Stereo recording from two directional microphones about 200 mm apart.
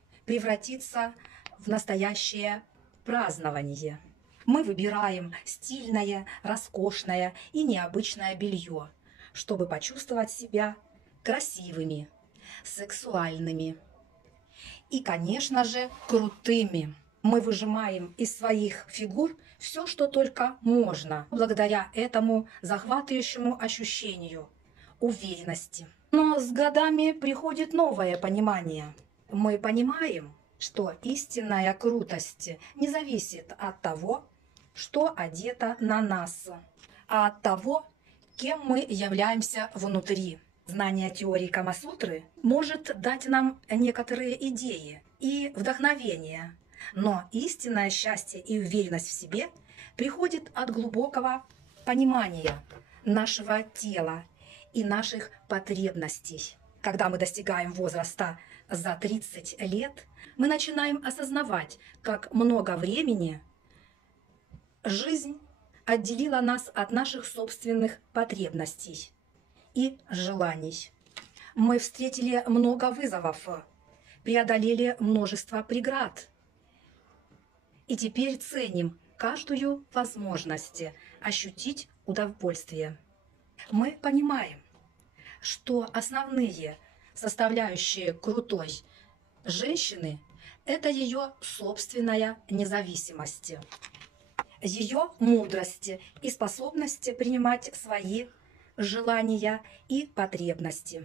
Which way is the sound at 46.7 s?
15° left (ahead or behind).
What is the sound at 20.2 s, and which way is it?
Speech, 15° left (ahead or behind).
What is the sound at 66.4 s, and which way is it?
A woman's voice, 15° left (ahead or behind).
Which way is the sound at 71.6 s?
5° right (ahead or behind).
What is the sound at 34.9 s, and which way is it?
Speech, 15° left (ahead or behind).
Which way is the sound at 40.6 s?
5° left (ahead or behind).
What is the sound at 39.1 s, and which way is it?
Speech, 15° left (ahead or behind).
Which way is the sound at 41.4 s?
10° left (ahead or behind).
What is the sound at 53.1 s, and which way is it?
A woman's voice, 15° left (ahead or behind).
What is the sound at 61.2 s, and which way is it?
A woman's voice, 15° left (ahead or behind).